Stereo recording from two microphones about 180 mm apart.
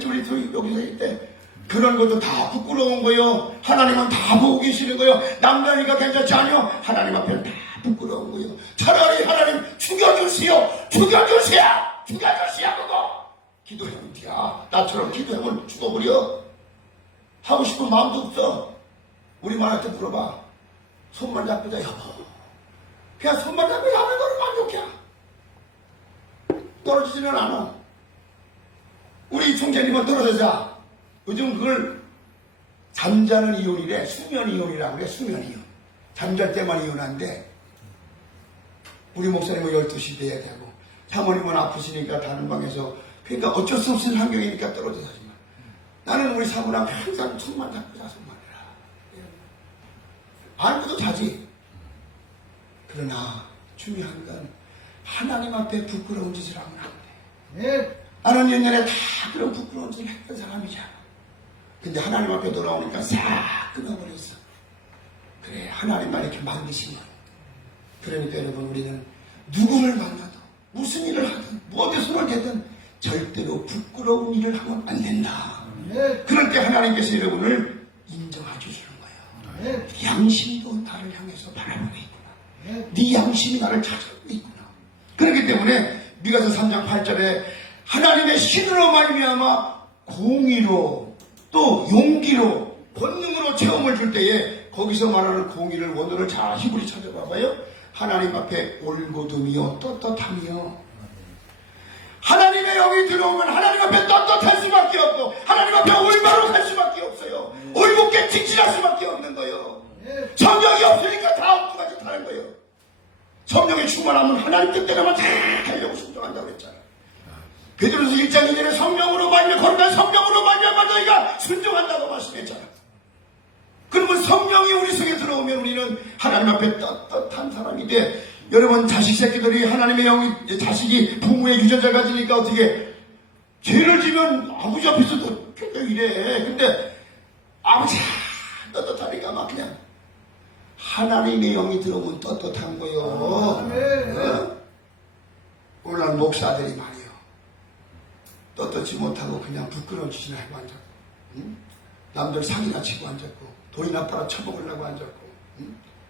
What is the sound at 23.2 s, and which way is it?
A man's voice, 40° left (ahead or behind).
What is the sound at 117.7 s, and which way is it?
Speech, 45° left (ahead or behind).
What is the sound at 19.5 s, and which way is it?
A man's voice, 40° left (ahead or behind).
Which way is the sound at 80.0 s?
40° left (ahead or behind).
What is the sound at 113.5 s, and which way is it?
Speech, 45° left (ahead or behind).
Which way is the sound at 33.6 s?
45° left (ahead or behind).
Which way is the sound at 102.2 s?
40° left (ahead or behind).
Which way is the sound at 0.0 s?
40° left (ahead or behind).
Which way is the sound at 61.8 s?
40° left (ahead or behind).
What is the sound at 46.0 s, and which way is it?
A man's voice, 40° left (ahead or behind).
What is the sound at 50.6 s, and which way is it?
A man's voice, 40° left (ahead or behind).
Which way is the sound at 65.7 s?
40° left (ahead or behind).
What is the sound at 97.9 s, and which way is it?
A man's voice, 40° left (ahead or behind).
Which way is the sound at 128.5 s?
40° left (ahead or behind).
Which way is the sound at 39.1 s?
45° left (ahead or behind).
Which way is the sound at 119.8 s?
40° left (ahead or behind).